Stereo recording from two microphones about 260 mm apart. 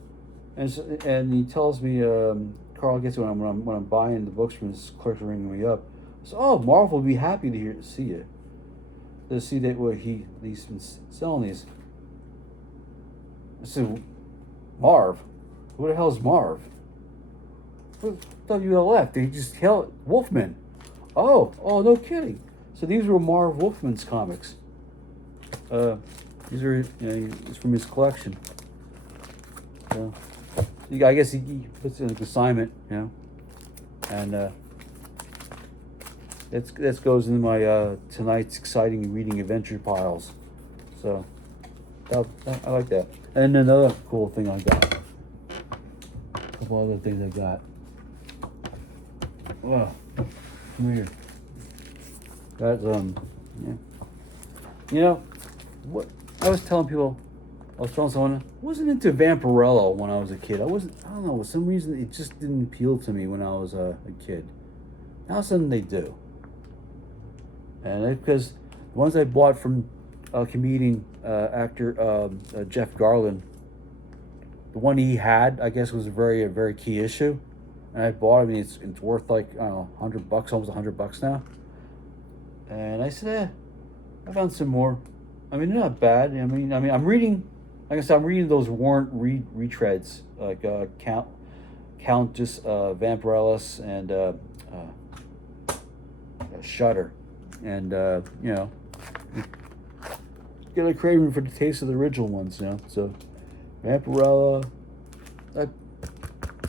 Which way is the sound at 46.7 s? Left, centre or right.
Right.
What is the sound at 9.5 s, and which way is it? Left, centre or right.
Speech, centre.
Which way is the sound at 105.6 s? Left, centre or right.
Centre.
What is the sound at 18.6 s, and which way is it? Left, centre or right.
Speech, centre.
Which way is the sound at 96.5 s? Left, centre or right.
Centre.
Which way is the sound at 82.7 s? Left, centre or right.
Centre.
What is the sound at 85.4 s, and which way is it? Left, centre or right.
Speech, centre.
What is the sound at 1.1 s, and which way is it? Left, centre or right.
Speech, centre.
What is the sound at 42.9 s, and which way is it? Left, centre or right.
Speech, centre.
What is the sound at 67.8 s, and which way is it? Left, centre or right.
Speech, centre.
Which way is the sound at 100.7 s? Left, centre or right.
Centre.